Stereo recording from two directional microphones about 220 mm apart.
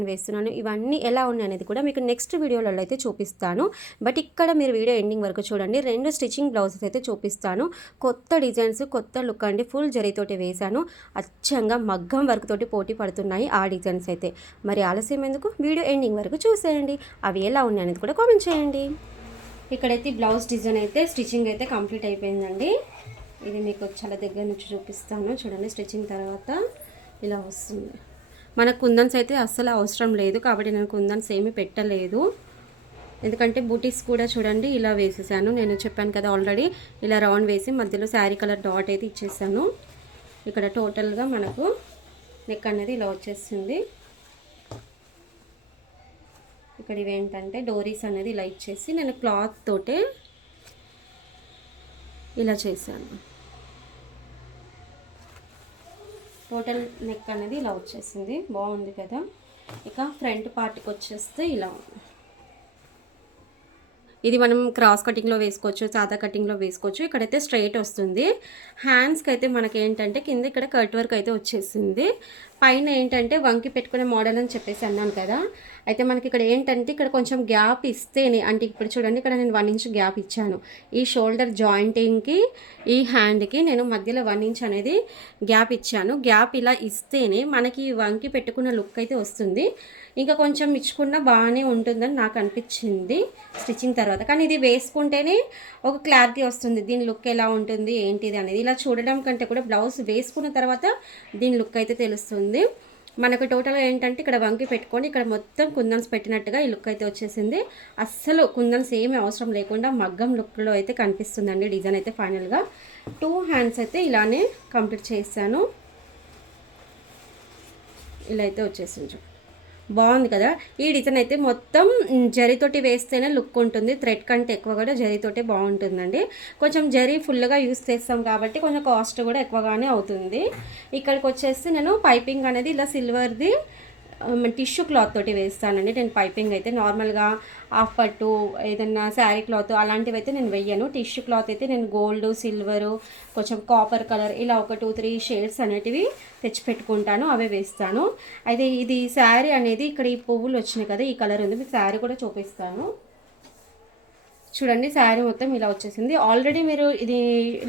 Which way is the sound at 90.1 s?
40° right (ahead or behind).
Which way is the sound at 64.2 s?
55° right (ahead or behind).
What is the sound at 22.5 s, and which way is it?
Speech, 35° right (ahead or behind).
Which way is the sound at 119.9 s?
40° right (ahead or behind).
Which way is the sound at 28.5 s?
55° right (ahead or behind).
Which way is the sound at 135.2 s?
35° right (ahead or behind).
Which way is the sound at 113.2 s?
35° right (ahead or behind).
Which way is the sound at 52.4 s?
50° right (ahead or behind).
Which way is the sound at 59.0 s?
30° right (ahead or behind).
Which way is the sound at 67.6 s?
50° right (ahead or behind).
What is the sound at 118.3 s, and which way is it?
A woman's voice, 40° right (ahead or behind).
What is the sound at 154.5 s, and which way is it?
A woman's voice, 40° right (ahead or behind).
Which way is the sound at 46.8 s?
35° right (ahead or behind).